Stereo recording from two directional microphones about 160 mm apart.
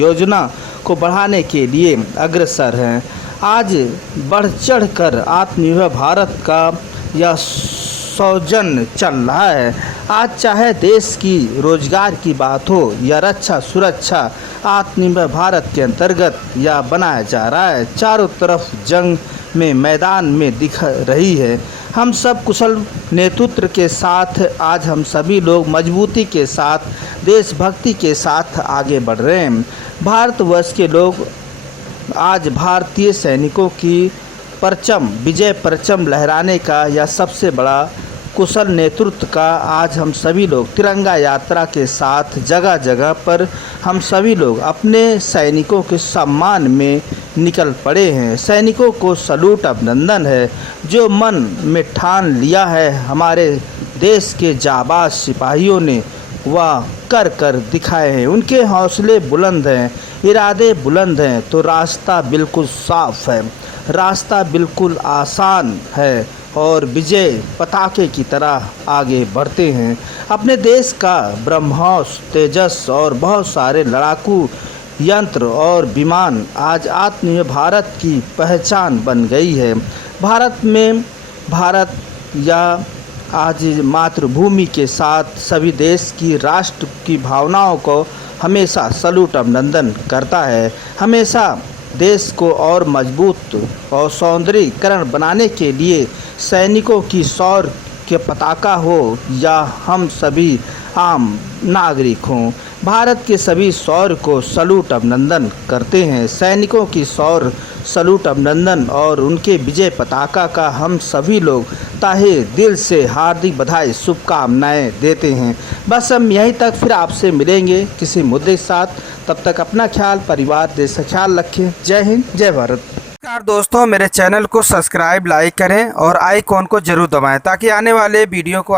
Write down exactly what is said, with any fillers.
योजना को बढ़ाने के लिए अग्रसर हैं। आज बढ़ चढ़ कर आत्मनिर्भर भारत का यह सौजन्य चल रहा है। आज चाहे देश की रोजगार की बात हो या रक्षा सुरक्षा, आत्मनिर्भर भारत के अंतर्गत यह बनाया जा रहा है। चारों तरफ जंग में मैदान में दिख रही है। हम सब कुशल नेतृत्व के साथ आज हम सभी लोग मजबूती के साथ देशभक्ति के साथ आगे बढ़ रहे हैं। भारतवर्ष के लोग आज भारतीय सैनिकों की परचम विजय परचम लहराने का यह सबसे बड़ा कुशल नेतृत्व का आज हम सभी लोग तिरंगा यात्रा के साथ जगह जगह पर हम सभी लोग अपने सैनिकों के सम्मान में निकल पड़े हैं। सैनिकों को सलूट अभिनंदन है, जो मन में ठान लिया है हमारे देश के जाबाज सिपाहियों ने वह कर कर दिखाए हैं। उनके हौसले बुलंद हैं, इरादे बुलंद हैं, तो रास्ता बिल्कुल साफ है, रास्ता बिल्कुल आसान है और विजय पताके की तरह आगे बढ़ते हैं। अपने देश का ब्रह्मोस, तेजस और बहुत सारे लड़ाकू यंत्र और विमान आज आत्मनिर्भर भारत की पहचान बन गई है। भारत में भारत या आज मातृभूमि के साथ सभी देश की राष्ट्र की भावनाओं को हमेशा सलूट अभिनंदन करता है। हमेशा देश को और मजबूत और सौंदर्यीकरण बनाने के लिए सैनिकों की शौर्य के पताका हो या हम सभी आम नागरिक हों, भारत के सभी शौर्य को सलूट अभिनंदन करते हैं। सैनिकों की शौर्य सलूट अभिनंदन और उनके विजय पताका का हम सभी लोग ताहे दिल से हार्दिक बधाई शुभकामनाएं देते हैं। बस हम यहीं तक, फिर आपसे मिलेंगे किसी मुद्दे के साथ। तब तक अपना ख्याल, परिवार, देश का ख्याल रखें। जय हिंद, जय भारत। नमस्कार दोस्तों, मेरे चैनल को सब्सक्राइब, लाइक करें और आइकॉन को जरूर दबाएं ताकि आने वाले वीडियो को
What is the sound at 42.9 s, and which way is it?
Speech, 30° left (ahead or behind).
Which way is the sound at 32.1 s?
35° left (ahead or behind).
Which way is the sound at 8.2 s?
35° left (ahead or behind).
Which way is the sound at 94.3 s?
30° left (ahead or behind).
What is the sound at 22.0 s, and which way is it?
Speech, 40° left (ahead or behind).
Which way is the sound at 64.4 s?
30° left (ahead or behind).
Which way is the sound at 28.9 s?
35° left (ahead or behind).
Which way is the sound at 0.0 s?
35° left (ahead or behind).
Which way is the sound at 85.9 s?
30° left (ahead or behind).